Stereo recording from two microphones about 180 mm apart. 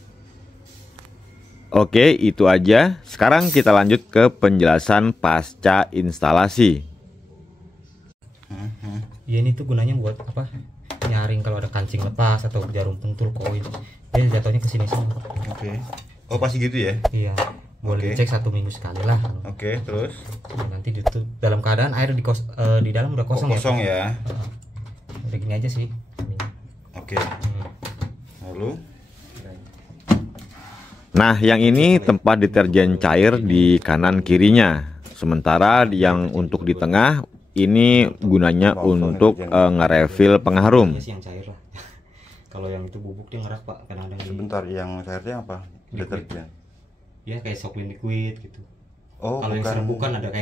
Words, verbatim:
Oke, itu aja. Sekarang kita lanjut ke penjelasan pasca instalasi. Ya, ini tuh gunanya buat apa? Nyaring kalau ada kancing lepas atau jarum pentul koin. Dia jatuhnya ke sini semua. Oke. Oh, pasti gitu ya? Iya. Boleh dicek satu minggu sekali lah. Oke, terus? Nah, nanti itu dalam keadaan air di kos, uh, di dalam udah kosong, oh, kosong ya. Kosong ya. Uh, udah gini aja sih. Oke. Hmm. Lalu? Nah, yang ini tempat deterjen cair di kanan kirinya. Sementara yang untuk di tengah ini gunanya untuk uh, nge-refill pengharum. Kalau yang itu bubuk dia ngerak, Pak. Kadang-kadang sebentar, yang cairnya apa? Deterjen. Ya kayak Soklin liquid gitu. Oh, kalau yang serbukan ada kayak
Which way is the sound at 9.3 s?
45° right (ahead or behind).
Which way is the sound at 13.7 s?
5° left (ahead or behind).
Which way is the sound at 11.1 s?
45° right (ahead or behind).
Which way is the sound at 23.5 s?
5° left (ahead or behind).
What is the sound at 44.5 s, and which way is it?
Speech, 15° left (ahead or behind).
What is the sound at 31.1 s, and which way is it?
A man's voice, centre (ahead or behind).